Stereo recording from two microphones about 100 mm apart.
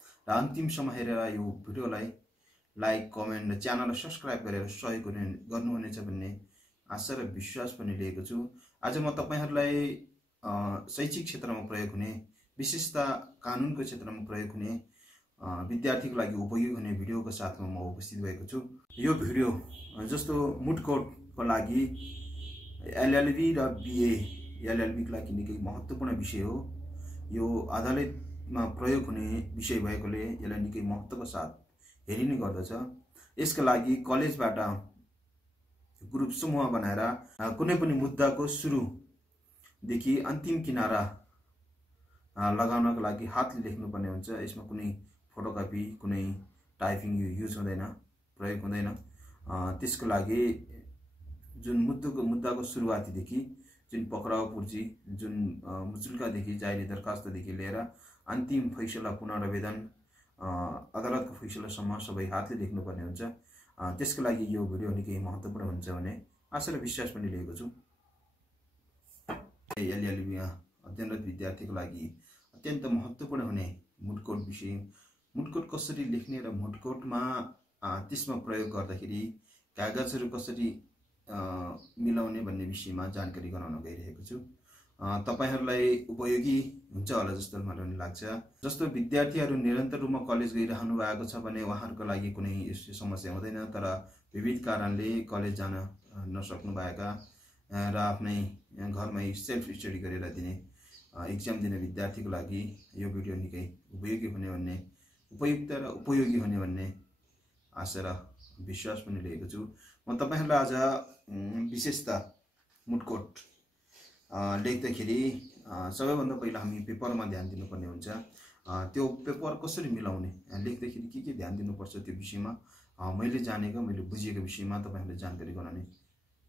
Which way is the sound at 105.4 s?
5° right (ahead or behind).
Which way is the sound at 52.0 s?
10° right (ahead or behind).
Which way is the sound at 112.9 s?
15° right (ahead or behind).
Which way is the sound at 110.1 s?
Centre (ahead or behind).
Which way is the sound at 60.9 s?
10° right (ahead or behind).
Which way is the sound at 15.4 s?
5° right (ahead or behind).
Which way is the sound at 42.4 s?
5° right (ahead or behind).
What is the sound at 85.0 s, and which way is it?
Speech, 10° right (ahead or behind).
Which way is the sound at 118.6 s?
5° right (ahead or behind).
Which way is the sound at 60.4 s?
Centre (ahead or behind).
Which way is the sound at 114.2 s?
Centre (ahead or behind).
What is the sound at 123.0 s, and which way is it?
A man's voice, 10° right (ahead or behind).